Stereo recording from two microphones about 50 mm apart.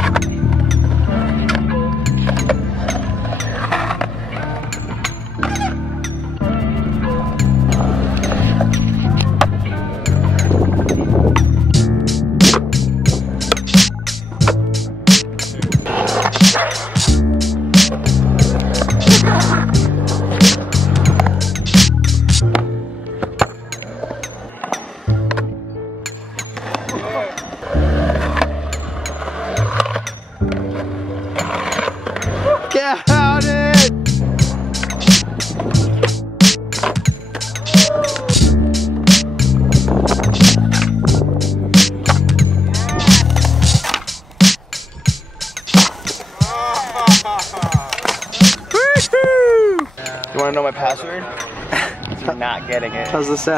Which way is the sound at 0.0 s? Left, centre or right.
Centre.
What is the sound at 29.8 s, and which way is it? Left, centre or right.
Music, centre.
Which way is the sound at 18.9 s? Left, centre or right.
Centre.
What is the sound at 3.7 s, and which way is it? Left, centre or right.
Vehicle, centre.